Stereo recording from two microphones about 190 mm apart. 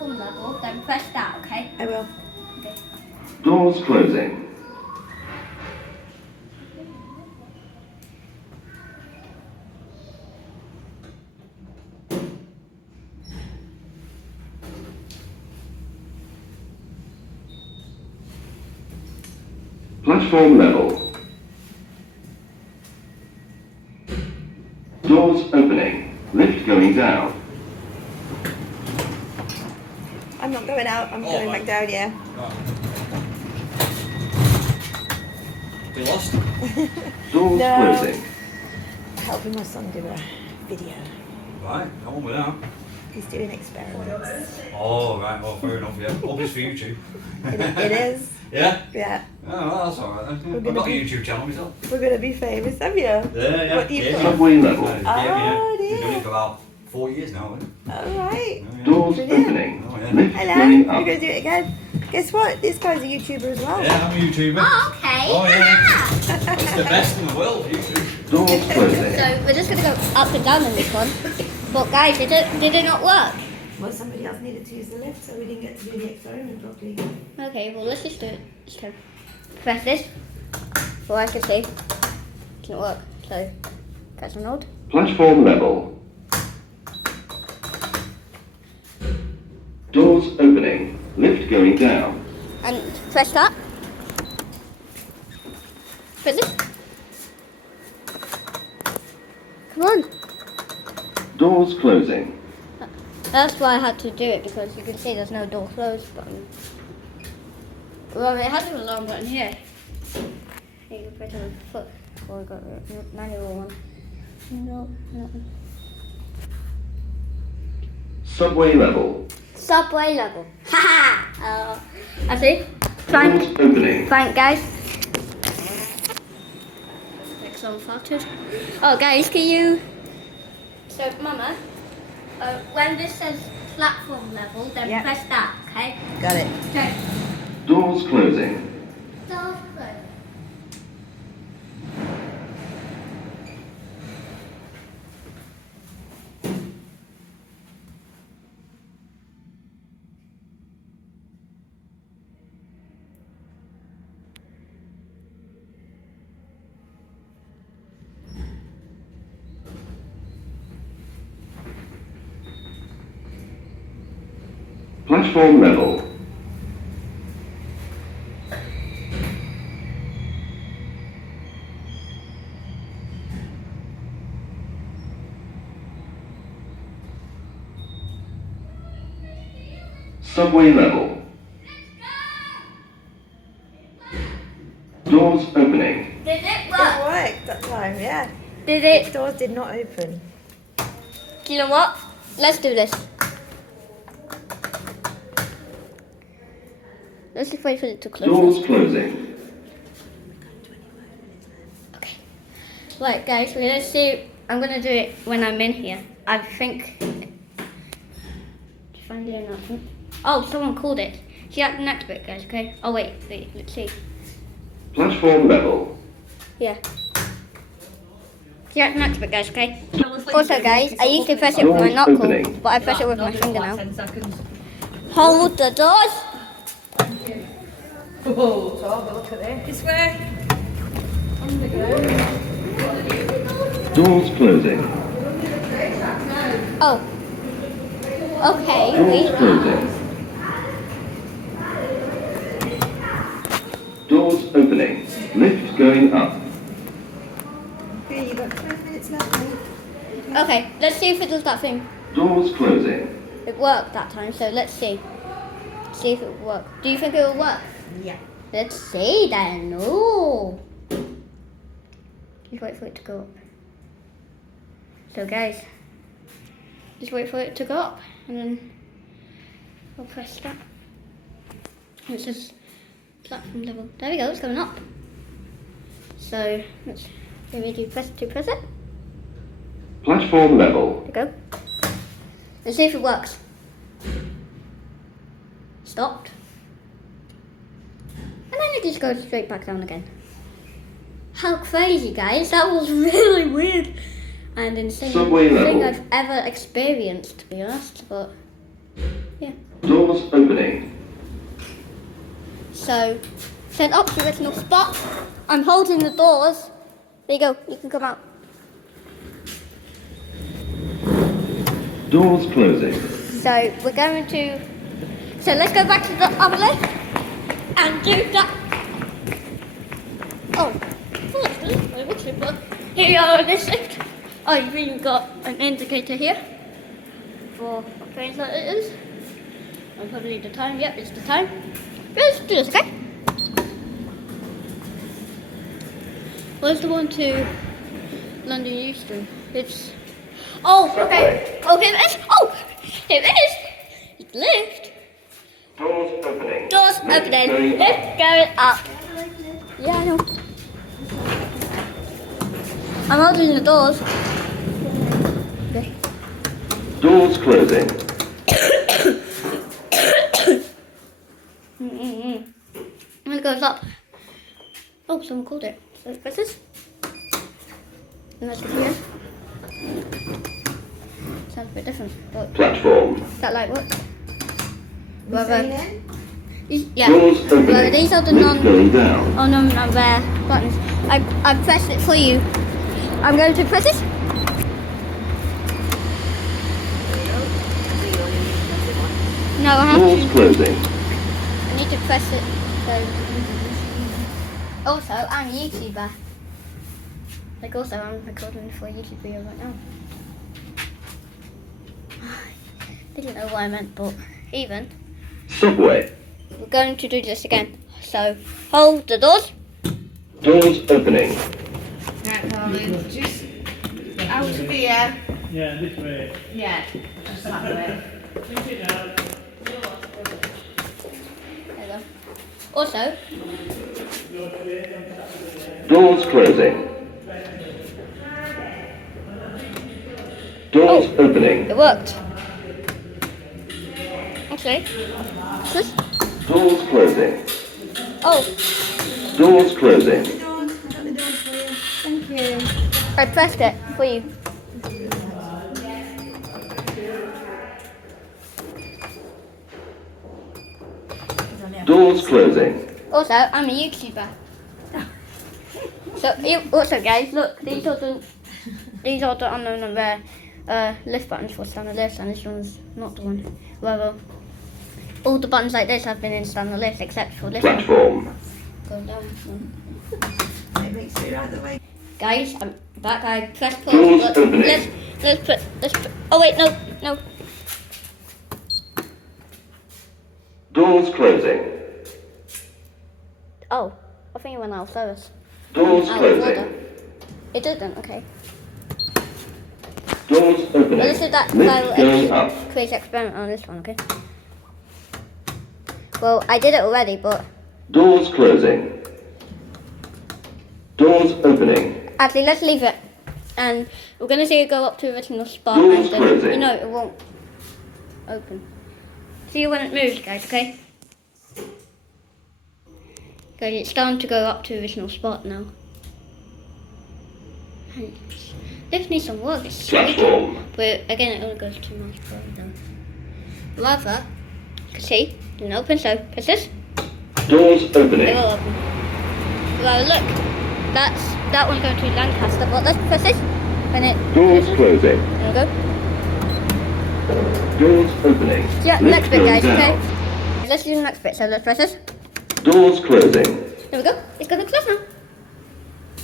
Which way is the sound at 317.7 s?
30° right (ahead or behind).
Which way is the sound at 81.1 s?
15° left (ahead or behind).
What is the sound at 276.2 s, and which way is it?
A woman's voice, 15° right (ahead or behind).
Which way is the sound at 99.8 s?
20° left (ahead or behind).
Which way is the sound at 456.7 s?
15° left (ahead or behind).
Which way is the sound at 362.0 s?
10° left (ahead or behind).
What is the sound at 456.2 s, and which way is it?
A woman's voice, 30° left (ahead or behind).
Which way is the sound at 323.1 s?
10° right (ahead or behind).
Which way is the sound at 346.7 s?
45° right (ahead or behind).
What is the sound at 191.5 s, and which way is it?
A woman's voice, 5° left (ahead or behind).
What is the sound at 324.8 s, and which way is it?
A woman's voice, 25° right (ahead or behind).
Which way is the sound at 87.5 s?
10° right (ahead or behind).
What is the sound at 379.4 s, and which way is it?
Speech, 5° left (ahead or behind).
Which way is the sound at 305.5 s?
45° left (ahead or behind).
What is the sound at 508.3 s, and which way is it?
A woman's voice, 20° left (ahead or behind).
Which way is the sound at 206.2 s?
15° right (ahead or behind).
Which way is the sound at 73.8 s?
20° right (ahead or behind).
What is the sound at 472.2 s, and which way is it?
A woman's voice, 20° right (ahead or behind).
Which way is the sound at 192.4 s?
30° left (ahead or behind).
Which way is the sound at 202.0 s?
30° left (ahead or behind).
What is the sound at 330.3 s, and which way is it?
A woman's voice, 20° right (ahead or behind).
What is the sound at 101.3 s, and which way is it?
Speech, 25° left (ahead or behind).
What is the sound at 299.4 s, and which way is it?
A woman's voice, 30° left (ahead or behind).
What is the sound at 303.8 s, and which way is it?
Speech, 40° left (ahead or behind).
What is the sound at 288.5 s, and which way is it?
A child's voice, 20° left (ahead or behind).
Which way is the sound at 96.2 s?
45° left (ahead or behind).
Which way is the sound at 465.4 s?
25° left (ahead or behind).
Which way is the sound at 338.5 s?
25° right (ahead or behind).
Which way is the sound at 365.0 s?
30° right (ahead or behind).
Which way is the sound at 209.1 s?
15° left (ahead or behind).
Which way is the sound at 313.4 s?
15° left (ahead or behind).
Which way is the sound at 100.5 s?
Centre (ahead or behind).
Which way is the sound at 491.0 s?
25° left (ahead or behind).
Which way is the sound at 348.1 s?
5° left (ahead or behind).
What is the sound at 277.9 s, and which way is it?
Speech, 10° left (ahead or behind).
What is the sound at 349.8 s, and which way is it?
A woman's voice, 25° left (ahead or behind).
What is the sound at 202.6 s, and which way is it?
A woman's voice, 25° left (ahead or behind).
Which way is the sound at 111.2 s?
15° left (ahead or behind).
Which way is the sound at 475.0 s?
40° right (ahead or behind).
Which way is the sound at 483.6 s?
10° left (ahead or behind).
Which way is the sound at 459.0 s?
10° left (ahead or behind).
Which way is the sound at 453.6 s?
40° left (ahead or behind).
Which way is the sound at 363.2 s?
15° right (ahead or behind).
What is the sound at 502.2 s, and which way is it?
A woman's voice, 15° left (ahead or behind).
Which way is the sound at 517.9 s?
15° right (ahead or behind).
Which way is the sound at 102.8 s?
20° left (ahead or behind).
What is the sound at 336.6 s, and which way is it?
A woman's voice, 30° right (ahead or behind).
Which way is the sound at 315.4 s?
15° right (ahead or behind).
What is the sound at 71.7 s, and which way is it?
A woman's voice, 20° right (ahead or behind).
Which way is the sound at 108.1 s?
20° left (ahead or behind).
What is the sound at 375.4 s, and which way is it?
A woman's voice, 20° left (ahead or behind).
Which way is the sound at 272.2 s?
25° right (ahead or behind).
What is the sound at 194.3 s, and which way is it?
Typing, 10° left (ahead or behind).